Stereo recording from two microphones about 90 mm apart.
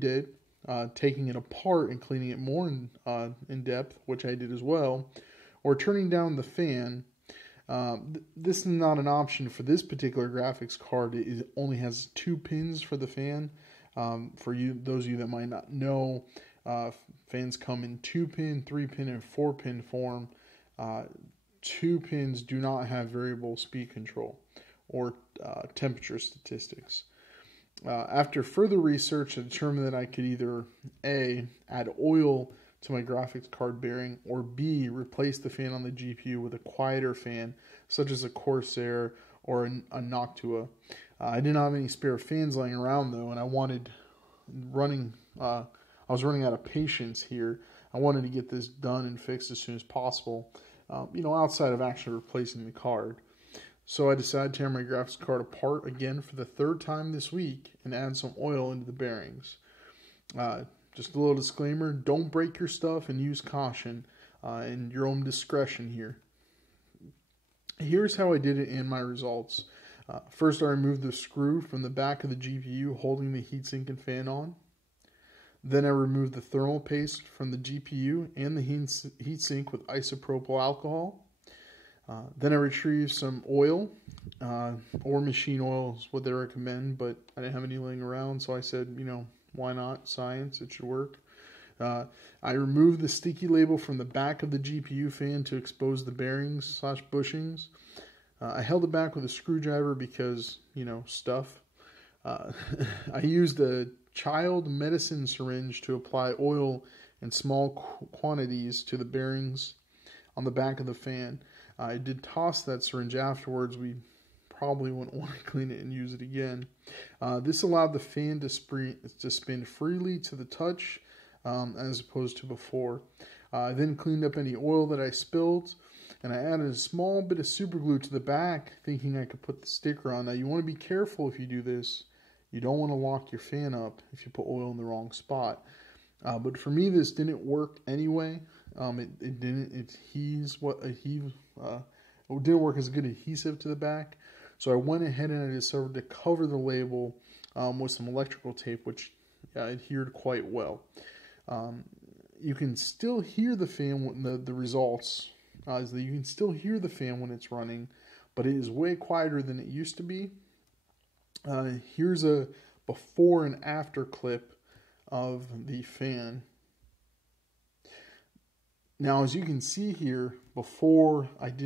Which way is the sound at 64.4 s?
25° right (ahead or behind).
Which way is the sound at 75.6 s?
25° right (ahead or behind).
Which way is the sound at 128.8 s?
30° right (ahead or behind).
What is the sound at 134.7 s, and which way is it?
Speech, 25° right (ahead or behind).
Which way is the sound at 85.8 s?
30° right (ahead or behind).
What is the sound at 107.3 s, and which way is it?
Speech, 30° right (ahead or behind).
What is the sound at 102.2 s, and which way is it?
Speech, 15° right (ahead or behind).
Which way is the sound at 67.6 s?
30° right (ahead or behind).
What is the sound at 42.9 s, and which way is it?
Speech, 25° right (ahead or behind).